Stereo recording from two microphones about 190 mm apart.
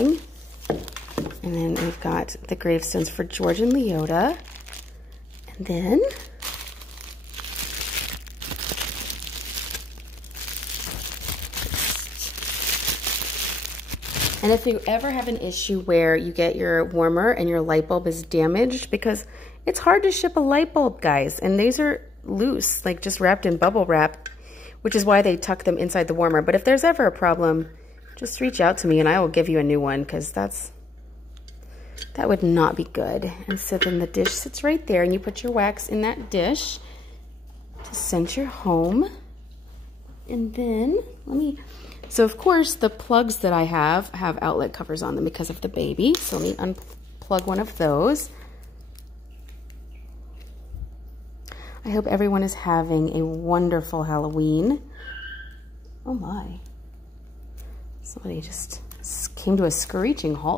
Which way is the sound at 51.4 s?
20° left (ahead or behind).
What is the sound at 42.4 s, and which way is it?
A woman's voice, 25° left (ahead or behind).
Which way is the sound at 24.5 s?
40° left (ahead or behind).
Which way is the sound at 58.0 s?
10° left (ahead or behind).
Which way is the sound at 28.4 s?
40° left (ahead or behind).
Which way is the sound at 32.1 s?
Centre (ahead or behind).